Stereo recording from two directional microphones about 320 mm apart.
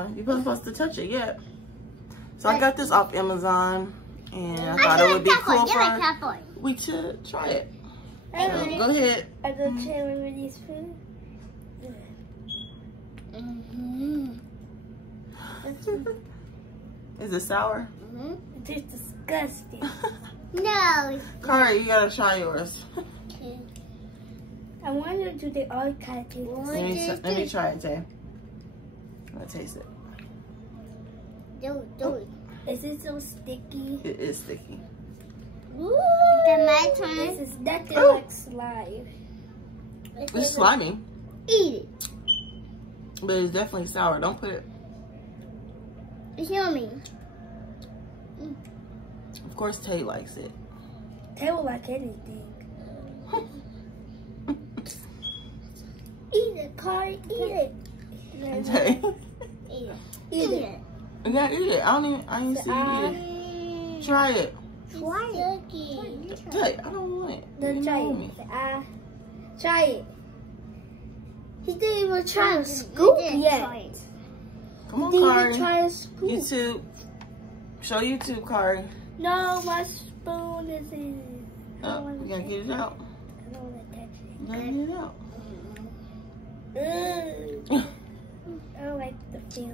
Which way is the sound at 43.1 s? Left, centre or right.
Centre.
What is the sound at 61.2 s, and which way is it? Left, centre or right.
A woman's voice, centre.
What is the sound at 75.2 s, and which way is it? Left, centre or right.
A woman's voice, centre.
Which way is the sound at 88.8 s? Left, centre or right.
Centre.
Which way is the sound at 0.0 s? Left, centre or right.
Centre.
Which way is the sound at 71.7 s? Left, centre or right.
Centre.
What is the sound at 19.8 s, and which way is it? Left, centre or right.
Speech, centre.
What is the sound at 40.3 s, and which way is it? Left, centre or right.
Speech, centre.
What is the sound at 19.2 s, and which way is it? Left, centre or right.
A woman's voice, centre.